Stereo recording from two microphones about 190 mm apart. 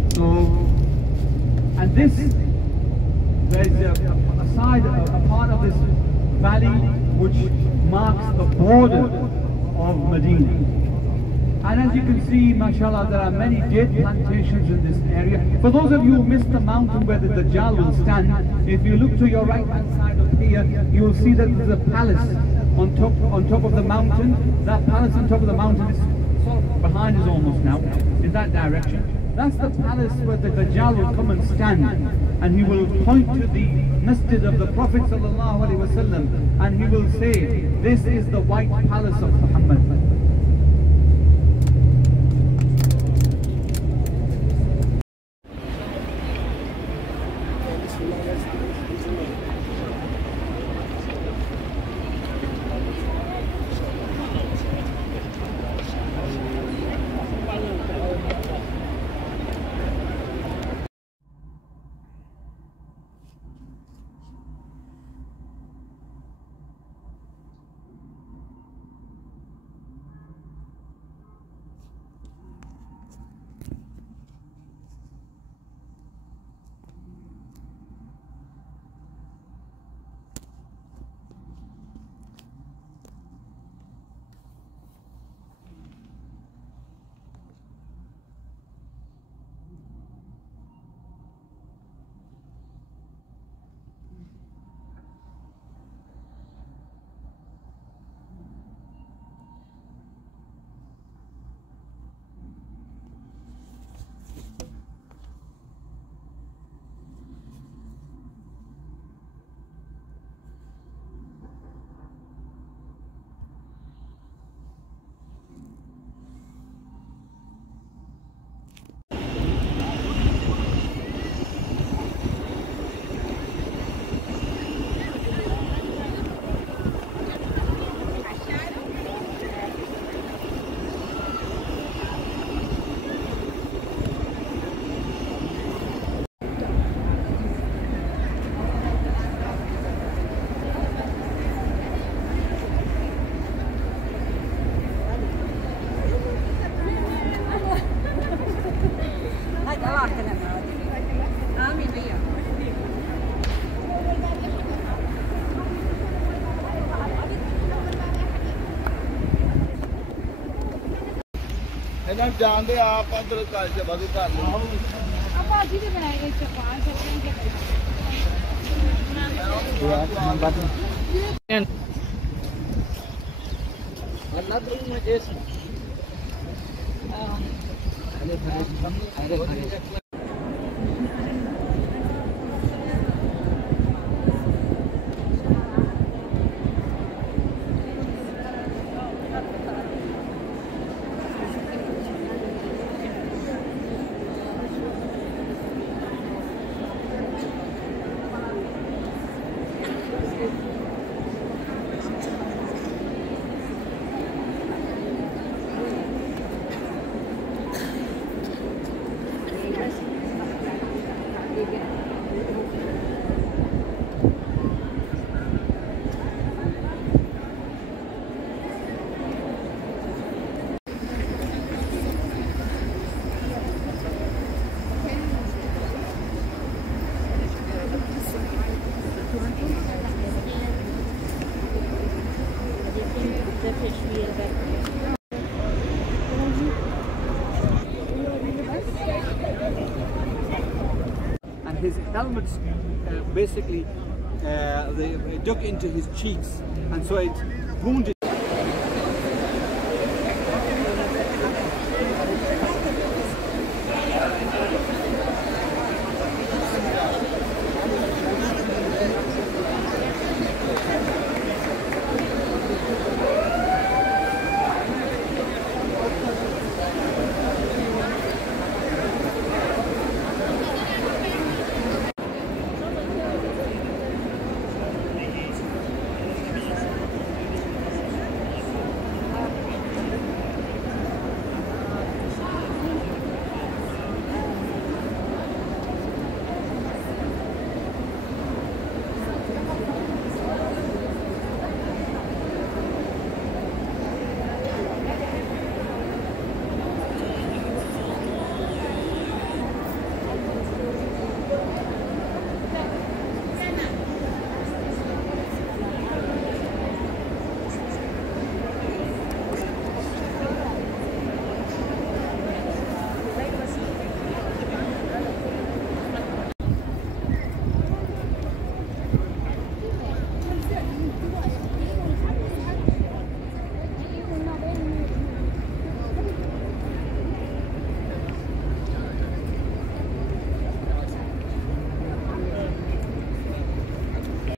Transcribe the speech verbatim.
So, and this, there is a, a side, a, a part of this valley which marks the border of Medina. And as you can see, mashallah, there are many date plantations in this area. For those of you who missed the mountain where the Dajjal will stand, if you look to your right hand side of here, you will see that there's a palace on top, on top of the mountain. That palace on top of the mountain is sort of behind us almost now, in that direction. That's the palace where the Dajjal will come and stand, and he will point to the masjid of the Prophet sallallahu alaihi wasallam, and he will say, "This is the white palace of Muhammad." ਇਹਨਾਂ ਜਾਣਦੇ ਆਪ ਅੰਦਰ ਕਾਲ ਚ ਵਧੂ ਕਰ ਲਓ ਆਪਾਂ ਜੀ ਦੇ ਬਣਾਏ ਇਹ ਚਪਾਲ ਚੱਲਣਗੇ ਅੱਲਾ ਤੋਂ ਮਜੇਸ ਅਰੇ ਅਰੇ And his helmet uh, basically uh, they dug into his cheeks, and so it wounded.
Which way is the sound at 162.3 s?
55° left (ahead or behind).